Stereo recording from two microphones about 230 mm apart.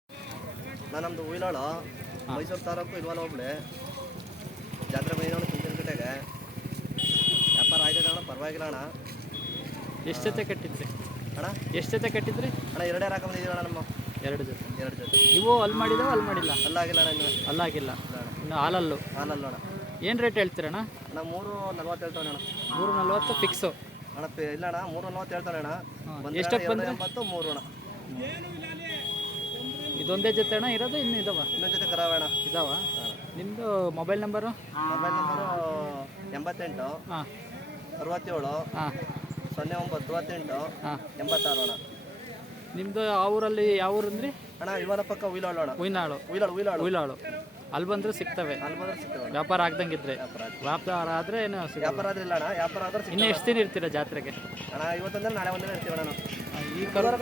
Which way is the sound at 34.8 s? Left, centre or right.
Centre.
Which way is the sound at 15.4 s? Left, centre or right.
Centre.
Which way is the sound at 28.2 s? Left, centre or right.
Right.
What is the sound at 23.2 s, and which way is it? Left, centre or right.
Speech, right.